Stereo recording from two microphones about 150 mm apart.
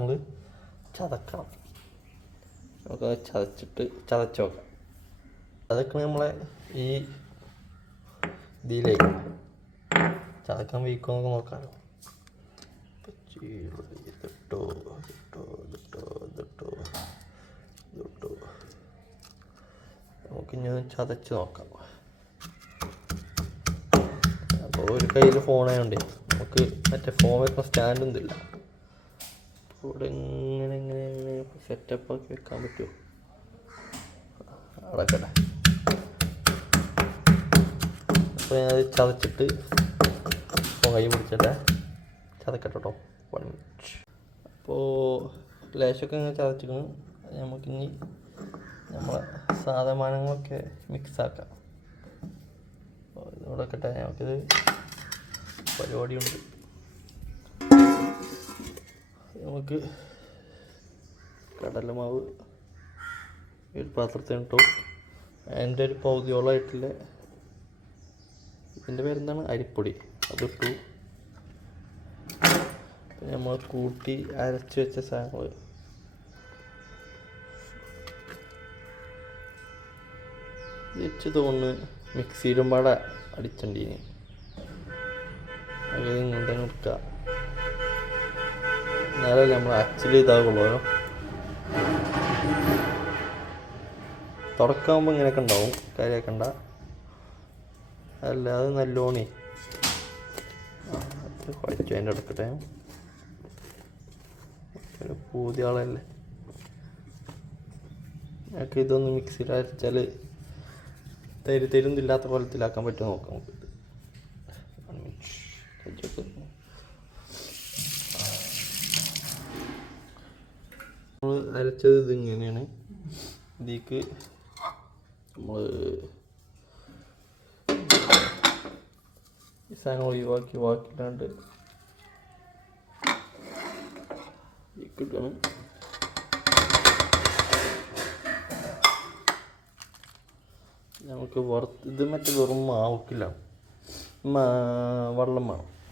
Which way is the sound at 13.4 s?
10° left (ahead or behind).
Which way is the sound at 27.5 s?
5° left (ahead or behind).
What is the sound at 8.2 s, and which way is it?
Dishes, 10° left (ahead or behind).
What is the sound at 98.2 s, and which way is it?
Speech, 15° left (ahead or behind).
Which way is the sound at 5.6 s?
5° left (ahead or behind).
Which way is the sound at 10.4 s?
10° left (ahead or behind).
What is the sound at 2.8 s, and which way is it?
Speech, 5° left (ahead or behind).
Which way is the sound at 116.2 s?
30° left (ahead or behind).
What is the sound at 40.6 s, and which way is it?
Speech, 10° left (ahead or behind).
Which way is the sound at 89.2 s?
20° left (ahead or behind).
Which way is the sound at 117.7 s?
70° left (ahead or behind).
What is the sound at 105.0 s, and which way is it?
Speech, 15° left (ahead or behind).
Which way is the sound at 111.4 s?
35° left (ahead or behind).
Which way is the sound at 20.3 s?
5° left (ahead or behind).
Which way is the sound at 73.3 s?
25° left (ahead or behind).